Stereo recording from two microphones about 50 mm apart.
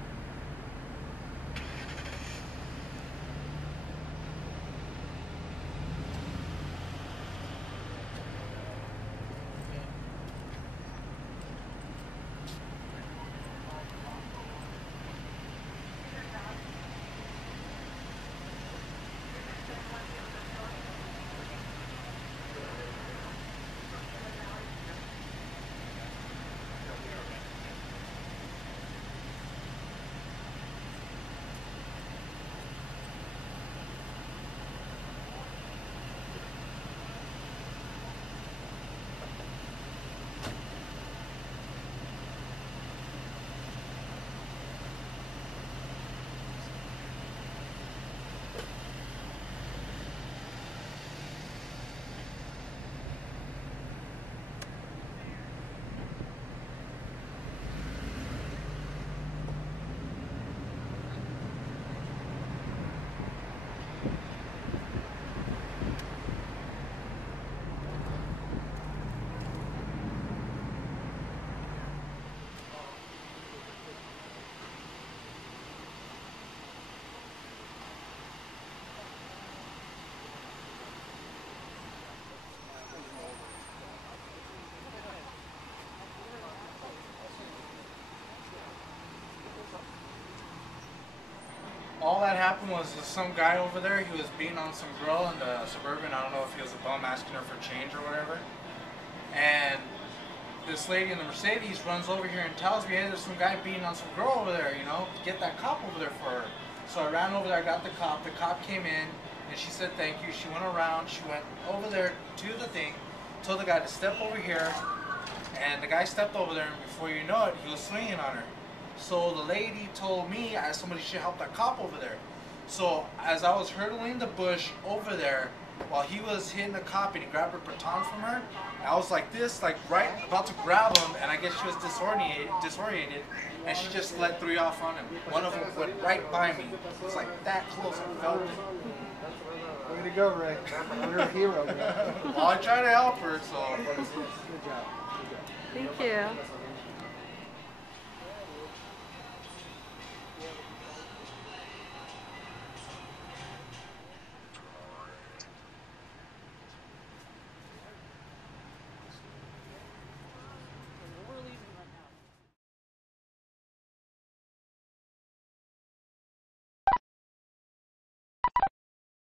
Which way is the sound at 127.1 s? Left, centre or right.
Centre.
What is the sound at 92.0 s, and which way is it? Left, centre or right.
A man's voice, centre.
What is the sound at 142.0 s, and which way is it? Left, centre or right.
Speech, centre.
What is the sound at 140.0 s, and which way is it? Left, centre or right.
A man's voice, right.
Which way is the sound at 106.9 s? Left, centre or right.
Centre.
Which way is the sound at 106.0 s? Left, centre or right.
Centre.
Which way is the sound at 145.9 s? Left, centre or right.
Centre.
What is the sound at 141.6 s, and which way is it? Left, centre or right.
A man's voice, centre.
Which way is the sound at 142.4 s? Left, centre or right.
Centre.